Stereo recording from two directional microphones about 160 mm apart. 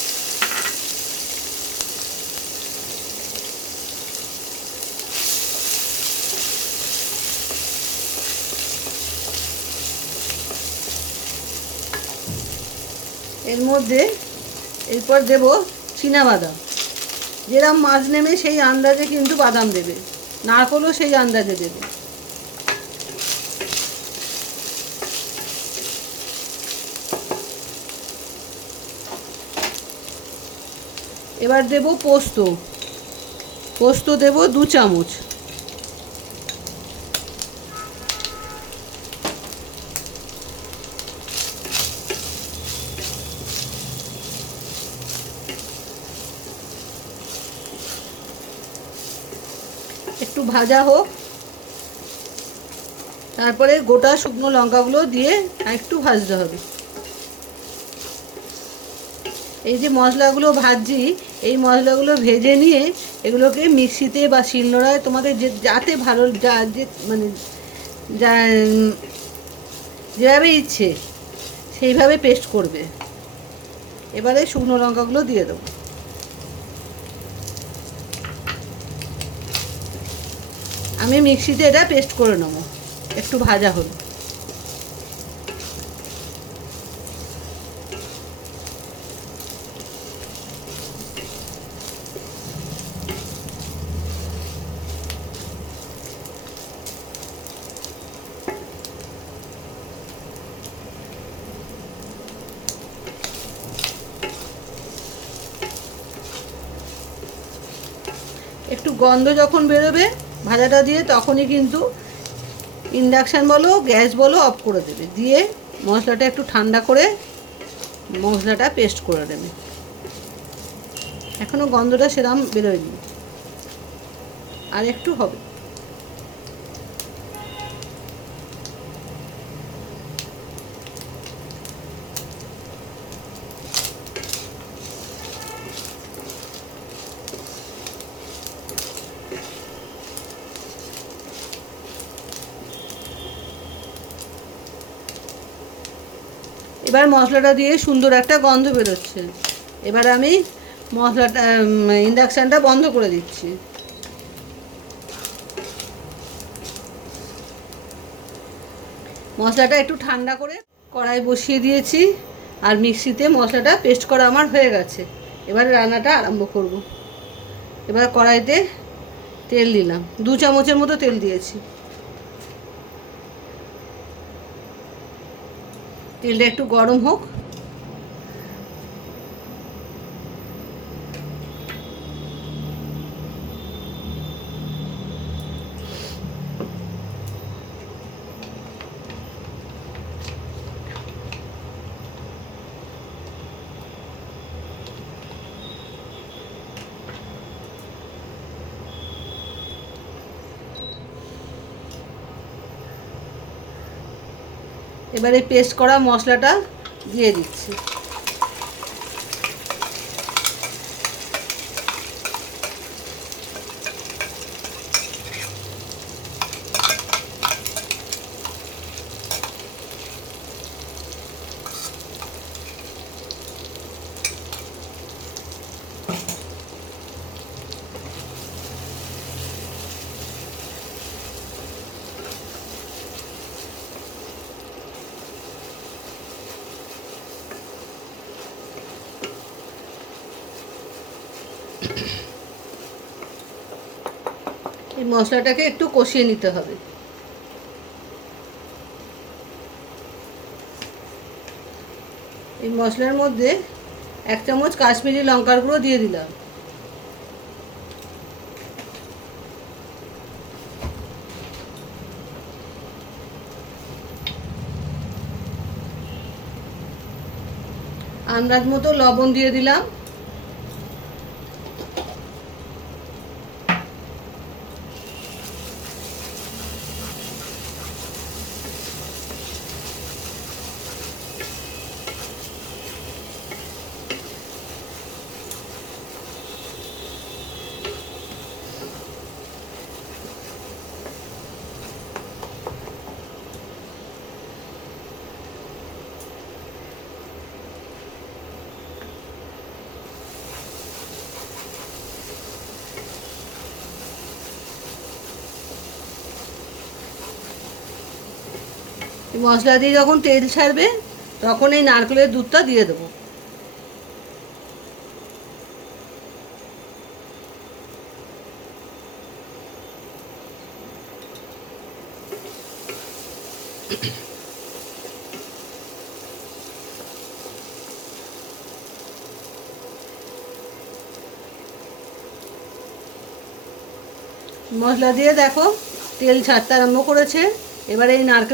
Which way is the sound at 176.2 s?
90° right.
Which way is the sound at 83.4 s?
90° right.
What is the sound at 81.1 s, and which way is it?
Speech, 90° right.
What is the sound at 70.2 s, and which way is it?
Speech, 90° right.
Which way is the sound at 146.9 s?
90° right.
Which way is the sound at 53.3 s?
90° right.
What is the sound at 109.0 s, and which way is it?
Speech, 90° right.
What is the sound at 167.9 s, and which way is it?
A woman's voice, 70° right (ahead or behind).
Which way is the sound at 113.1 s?
90° right.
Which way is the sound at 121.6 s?
90° right.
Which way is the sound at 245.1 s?
90° right.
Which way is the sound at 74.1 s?
90° right.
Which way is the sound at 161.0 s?
90° right.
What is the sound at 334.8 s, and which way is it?
Speech, 90° right.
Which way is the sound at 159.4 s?
85° right.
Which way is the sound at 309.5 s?
85° right.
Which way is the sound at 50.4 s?
90° right.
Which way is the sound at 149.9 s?
90° right.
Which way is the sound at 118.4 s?
90° right.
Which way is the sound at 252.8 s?
80° right.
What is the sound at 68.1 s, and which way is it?
Speech, 90° right.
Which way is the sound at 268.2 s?
80° right.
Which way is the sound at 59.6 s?
90° right.